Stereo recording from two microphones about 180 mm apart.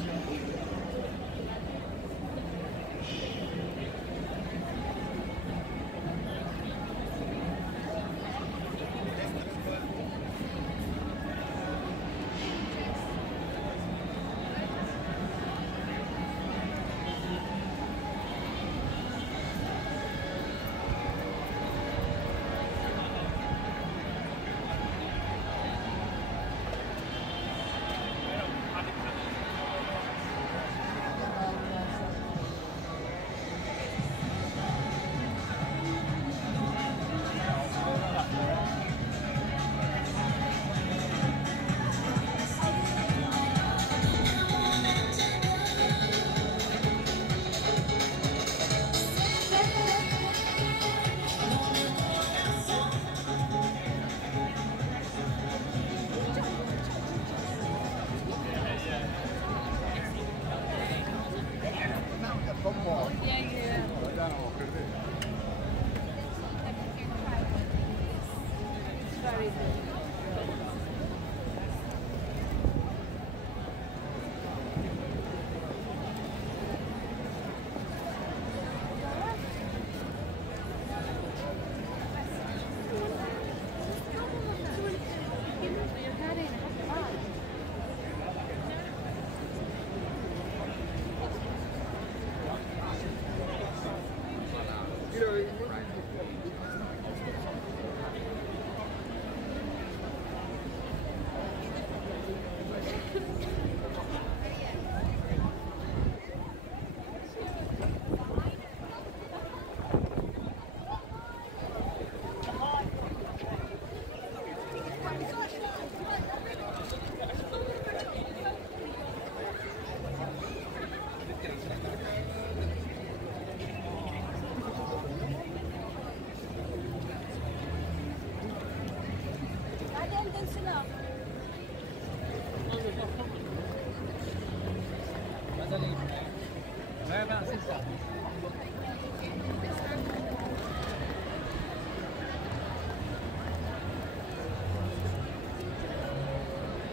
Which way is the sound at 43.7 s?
60° right (ahead or behind).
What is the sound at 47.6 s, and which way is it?
Music, 60° right (ahead or behind).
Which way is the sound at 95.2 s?
70° left (ahead or behind).